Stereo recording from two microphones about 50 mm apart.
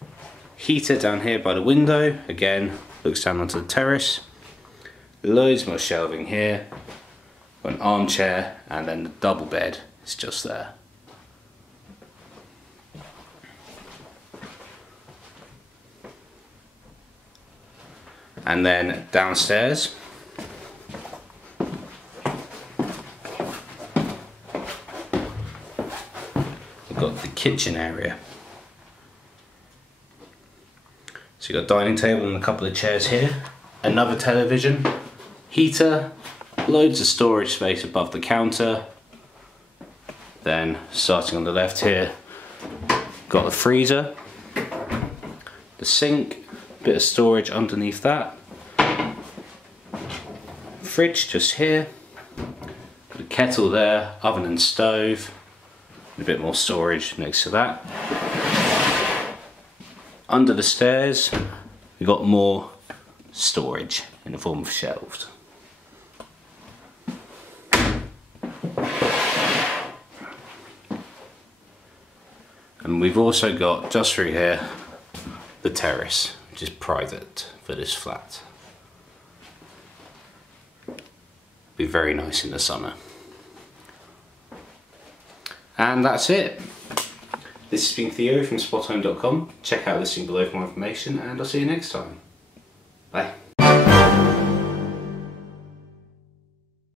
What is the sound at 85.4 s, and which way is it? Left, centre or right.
Speech, centre.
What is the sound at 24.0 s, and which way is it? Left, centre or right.
Drawer open or close, centre.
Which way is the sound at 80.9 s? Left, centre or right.
Left.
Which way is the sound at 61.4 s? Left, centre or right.
Left.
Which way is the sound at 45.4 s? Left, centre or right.
Centre.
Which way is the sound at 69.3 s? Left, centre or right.
Centre.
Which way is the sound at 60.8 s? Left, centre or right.
Left.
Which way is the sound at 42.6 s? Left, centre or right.
Centre.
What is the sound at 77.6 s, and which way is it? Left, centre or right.
Speech, centre.